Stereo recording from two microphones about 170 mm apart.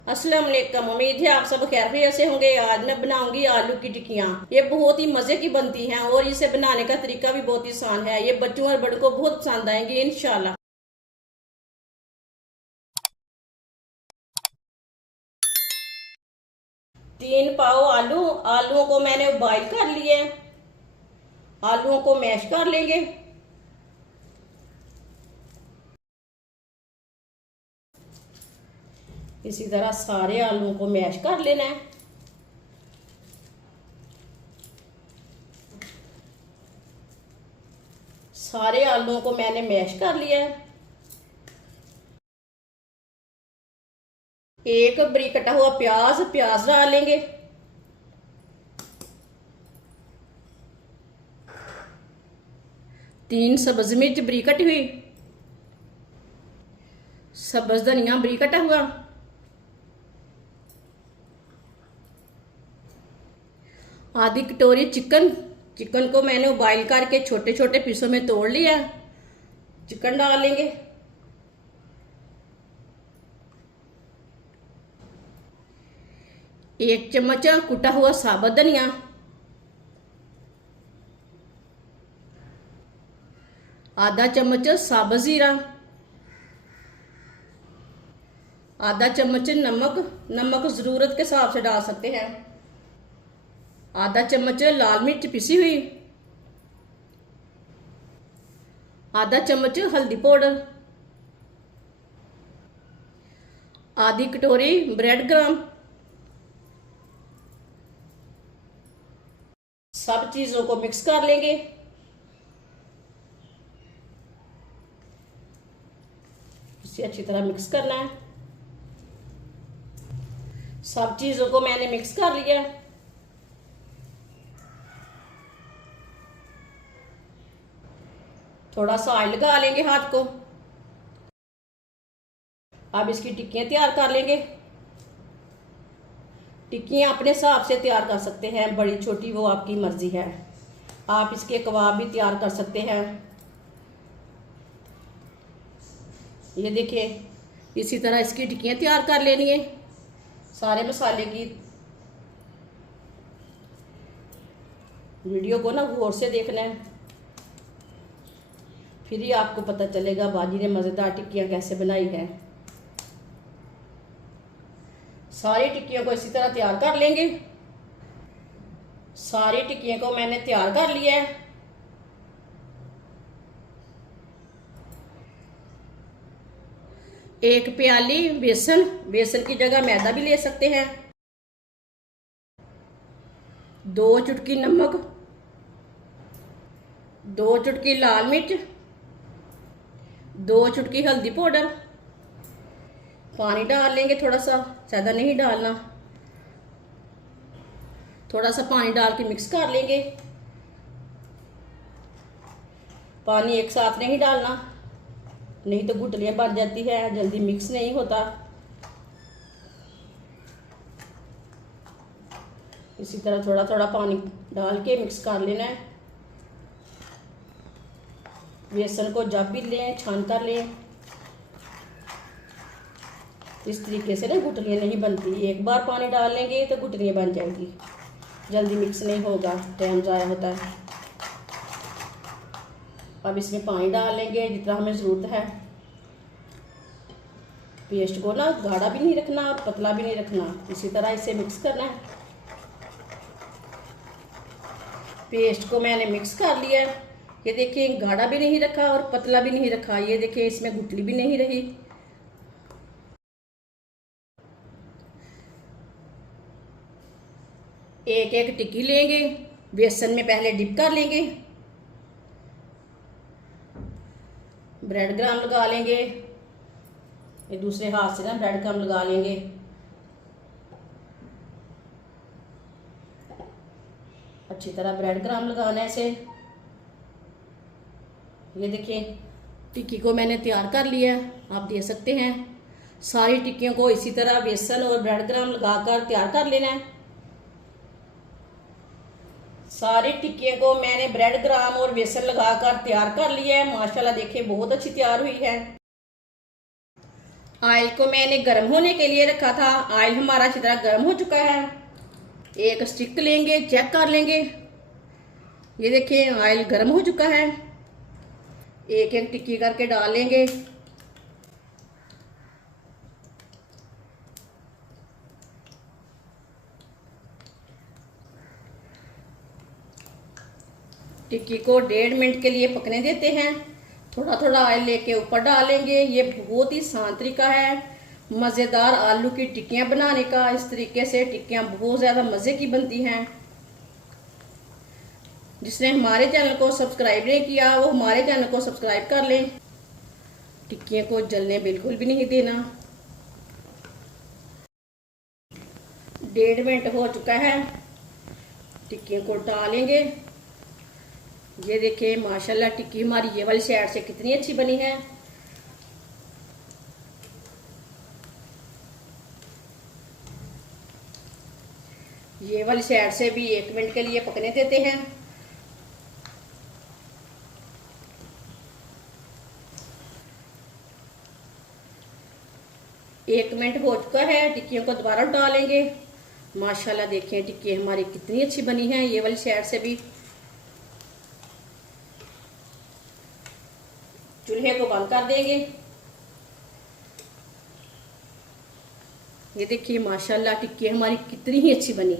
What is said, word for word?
अस्सलाम वालेकुम, उम्मीद है आप सब खैरियत से होंगे। आज मैं बनाऊंगी आलू की टिक्कियाँ। ये बहुत ही मजे की बनती हैं और इसे बनाने का तरीका भी बहुत ही आसान है। ये बच्चों और बड़ों को बहुत पसंद आएंगे इंशाल्लाह। तीन पाव आलू, आलूओं को मैंने बॉईल कर लिए। आलूओं को मैश कर लेंगे। इसी तरह सारे आलूओं को मैश कर लेना है। सारे आलूओं को मैंने मैश कर लिया है। एक बारीक कटा हुआ प्याज प्याज डालेंगे। तीन सब्ज मिर्च बारीक कटी हुई, सब्ज धनिया बारीक कटा हुआ, आधी कटोरी चिकन। चिकन को मैंने बॉईल करके छोटे छोटे पीसों में तोड़ लिया। चिकन डालेंगे। एक चम्मच कुटा हुआ साबुत धनिया, आधा चम्मच साबुत जीरा, आधा चम्मच नमक। नमक जरूरत के हिसाब से डाल सकते हैं। आधा चम्मच लाल मिर्च पिसी हुई, आधा चम्मच हल्दी पाउडर, आधी कटोरी ब्रेड क्रम्ब। सब चीजों को मिक्स कर लेंगे। इसे अच्छी तरह मिक्स करना है। सब चीजों को मैंने मिक्स कर लिया। थोड़ा सा ऑयल लगा लेंगे हाथ को। अब इसकी टिक्कियां तैयार कर लेंगे। टिक्कियां अपने हिसाब से तैयार कर सकते हैं, बड़ी छोटी वो आपकी मर्जी है। आप इसके कबाब भी तैयार कर सकते हैं। ये देखिए, इसी तरह इसकी टिक्कियां तैयार कर लेनी है सारे मसाले की। वीडियो को ना गौर से देखना है, फिर ही आपको पता चलेगा बाजी ने मज़ेदार टिक्कियाँ कैसे बनाई है। सारी टिक्कियों को इसी तरह तैयार कर लेंगे। सारी टिक्कियों को मैंने तैयार कर लिया है। एक प्याली बेसन, बेसन की जगह मैदा भी ले सकते हैं। दो चुटकी नमक, दो चुटकी लाल मिर्च, दो चुटकी हल्दी पाउडर। पानी डाल लेंगे थोड़ा सा, ज़्यादा नहीं डालना। थोड़ा सा पानी डाल के मिक्स कर लेंगे। पानी एक साथ नहीं डालना, नहीं तो गुठलियाँ बन जाती है, जल्दी मिक्स नहीं होता। इसी तरह थोड़ा थोड़ा पानी डाल के मिक्स कर लेना है। बेसन को जब भी लें छान कर लें। इस तरीके से ना गुठलियाँ नहीं बनती, एक बार पानी डाल लेंगे तो गुठलियाँ बन जाएगी, जल्दी मिक्स नहीं होगा, टाइम ज़ाया होता है। अब इसमें पानी डाल लेंगे जितना हमें ज़रूरत है। पेस्ट को ना गाढ़ा भी नहीं रखना और पतला भी नहीं रखना, इसी तरह इसे मिक्स करना है। पेस्ट को मैंने मिक्स कर लिया है। ये देखिए गाढ़ा भी नहीं रखा और पतला भी नहीं रखा, ये देखिए इसमें गुठली भी नहीं रही। एक एक टिक्की लेंगे, बेसन में पहले डिप कर लेंगे, ब्रेड क्रम्ब लगा लेंगे, ये दूसरे हाथ से ना ब्रेड क्रम्ब लगा लेंगे। अच्छी तरह ब्रेड क्रम्ब लगाना है इसे। ये देखिए टिक्की को मैंने तैयार कर लिया है, आप देख सकते हैं। सारी टिक्कियों को इसी तरह बेसन और ब्रेड क्रम्ब लगाकर तैयार कर लेना है। सारी टिक्कियों को मैंने ब्रेड क्रम्ब और बेसन लगाकर तैयार कर लिया है। माशाल्लाह देखिए बहुत अच्छी तैयार हुई है। ऑयल को मैंने गर्म होने के लिए रखा था, ऑयल हमारा अच्छी तरह गर्म हो चुका है। एक स्टिक लेंगे, चेक कर लेंगे। ये देखिए ऑयल गर्म हो चुका है। एक एक टिक्की करके डाल लेंगे। टिक्की को डेढ़ मिनट के लिए पकने देते हैं। थोड़ा थोड़ा ऑयल लेके ऊपर डालेंगे। ये बहुत ही आसान तरीका है मज़ेदार आलू की टिक्कियाँ बनाने का। इस तरीके से टिक्कियाँ बहुत ज़्यादा मज़े की बनती हैं। जिसने हमारे चैनल को सब्सक्राइब नहीं किया वो हमारे चैनल को सब्सक्राइब कर लें। टिक्कियों को जलने बिल्कुल भी नहीं देना। डेढ़ मिनट हो चुका है, टिक्कियों को डालेंगे। ये देखिए माशाल्लाह टिक्की हमारी ये वाली साइड से कितनी अच्छी बनी है। ये वाली साइड से भी एक मिनट के लिए पकने देते हैं। एक मिनट हो चुका है, टिक्कियों को दोबारा डालेंगे। माशाल्लाह देखिए टिक्की हमारी कितनी अच्छी बनी है। ये वाली साइड से भी चूल्हे को बंद कर देंगे। ये देखिए माशाल्लाह टिक्की हमारी कितनी ही अच्छी बनी।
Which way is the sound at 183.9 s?
65° right (ahead or behind).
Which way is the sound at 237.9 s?
40° right (ahead or behind).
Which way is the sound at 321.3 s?
60° right (ahead or behind).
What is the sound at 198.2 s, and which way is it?
A woman's voice, 65° right (ahead or behind).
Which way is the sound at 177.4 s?
65° right (ahead or behind).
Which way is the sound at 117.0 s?
40° right (ahead or behind).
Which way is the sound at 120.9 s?
40° right (ahead or behind).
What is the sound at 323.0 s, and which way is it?
A woman's voice, 60° right (ahead or behind).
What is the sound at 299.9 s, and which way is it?
A woman's voice, 60° right (ahead or behind).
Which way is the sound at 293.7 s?
40° right (ahead or behind).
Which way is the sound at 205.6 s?
40° right (ahead or behind).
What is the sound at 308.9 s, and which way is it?
A woman's voice, 60° right (ahead or behind).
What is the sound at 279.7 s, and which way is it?
A woman's voice, 60° right (ahead or behind).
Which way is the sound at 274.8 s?
30° right (ahead or behind).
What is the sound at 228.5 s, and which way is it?
A woman's voice, 40° right (ahead or behind).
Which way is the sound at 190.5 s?
65° right (ahead or behind).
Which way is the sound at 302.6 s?
60° right (ahead or behind).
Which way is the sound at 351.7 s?
60° right (ahead or behind).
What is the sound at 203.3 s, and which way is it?
A woman's voice, 45° right (ahead or behind).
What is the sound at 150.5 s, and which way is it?
A woman's voice, 35° right (ahead or behind).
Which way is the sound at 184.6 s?
65° right (ahead or behind).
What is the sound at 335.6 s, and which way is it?
A woman's voice, 60° right (ahead or behind).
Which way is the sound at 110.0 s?
45° right (ahead or behind).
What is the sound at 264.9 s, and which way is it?
Speech, 55° right (ahead or behind).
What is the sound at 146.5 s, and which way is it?
A woman's voice, 40° right (ahead or behind).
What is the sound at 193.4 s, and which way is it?
A woman's voice, 55° right (ahead or behind).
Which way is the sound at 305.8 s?
65° right (ahead or behind).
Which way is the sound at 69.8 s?
55° right (ahead or behind).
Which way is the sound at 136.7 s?
45° right (ahead or behind).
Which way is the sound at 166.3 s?
40° right (ahead or behind).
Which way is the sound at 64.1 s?
65° right (ahead or behind).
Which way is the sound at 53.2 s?
65° right (ahead or behind).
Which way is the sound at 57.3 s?
65° right (ahead or behind).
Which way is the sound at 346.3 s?
55° right (ahead or behind).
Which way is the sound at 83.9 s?
65° right (ahead or behind).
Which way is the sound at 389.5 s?
60° right (ahead or behind).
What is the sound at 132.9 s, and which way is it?
A woman's voice, 40° right (ahead or behind).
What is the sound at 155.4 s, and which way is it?
A woman's voice, 40° right (ahead or behind).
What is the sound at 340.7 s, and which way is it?
A woman's voice, 60° right (ahead or behind).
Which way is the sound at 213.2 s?
40° right (ahead or behind).